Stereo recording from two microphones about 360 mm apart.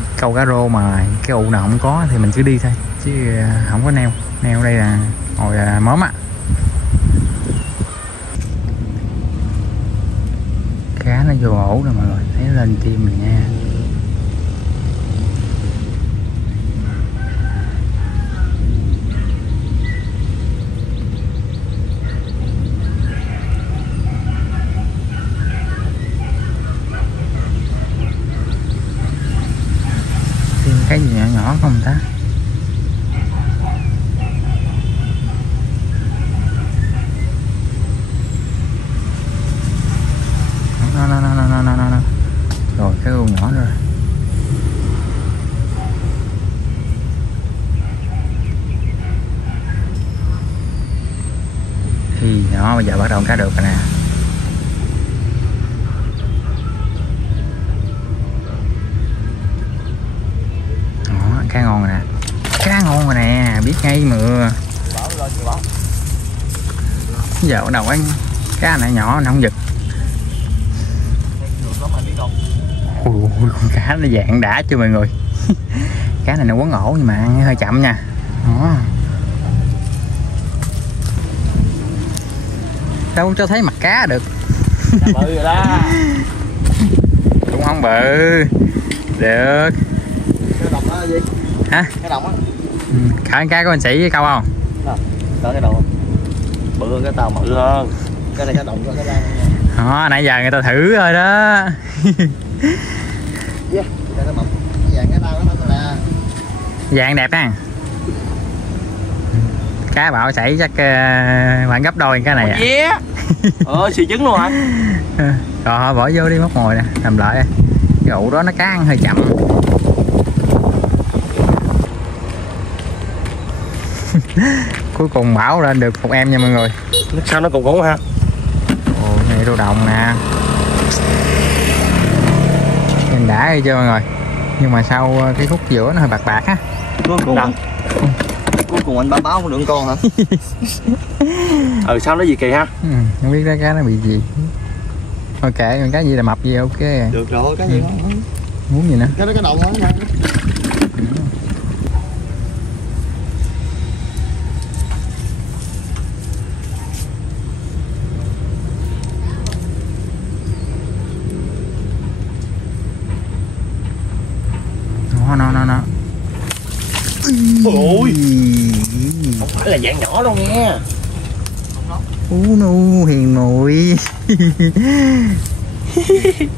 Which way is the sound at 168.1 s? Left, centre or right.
Centre.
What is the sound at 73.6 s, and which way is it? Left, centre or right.
Speech, centre.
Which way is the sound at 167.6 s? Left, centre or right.
Centre.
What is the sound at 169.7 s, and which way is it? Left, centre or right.
Speech, centre.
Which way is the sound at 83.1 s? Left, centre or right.
Centre.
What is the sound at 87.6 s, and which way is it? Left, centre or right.
Speech, centre.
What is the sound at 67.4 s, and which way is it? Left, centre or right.
Speech, centre.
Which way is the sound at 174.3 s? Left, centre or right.
Right.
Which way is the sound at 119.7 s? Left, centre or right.
Centre.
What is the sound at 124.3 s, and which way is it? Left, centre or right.
Speech, centre.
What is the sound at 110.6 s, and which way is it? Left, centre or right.
Speech, centre.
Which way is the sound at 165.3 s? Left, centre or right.
Centre.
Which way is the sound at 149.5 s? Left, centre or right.
Centre.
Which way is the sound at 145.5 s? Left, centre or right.
Centre.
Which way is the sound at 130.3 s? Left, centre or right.
Centre.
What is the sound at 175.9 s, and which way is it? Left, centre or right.
Speech, centre.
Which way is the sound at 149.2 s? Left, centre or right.
Right.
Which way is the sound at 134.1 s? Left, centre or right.
Centre.